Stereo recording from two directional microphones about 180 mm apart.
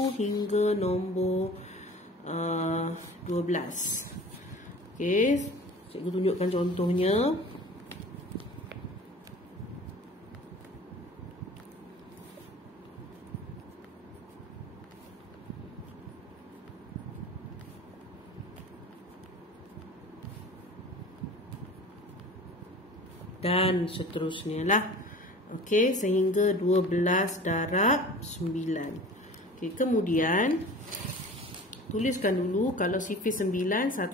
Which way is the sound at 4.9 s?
45° left (ahead or behind).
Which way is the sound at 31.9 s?
45° left (ahead or behind).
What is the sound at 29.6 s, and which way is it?
A woman's voice, 45° left (ahead or behind).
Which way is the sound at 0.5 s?
40° left (ahead or behind).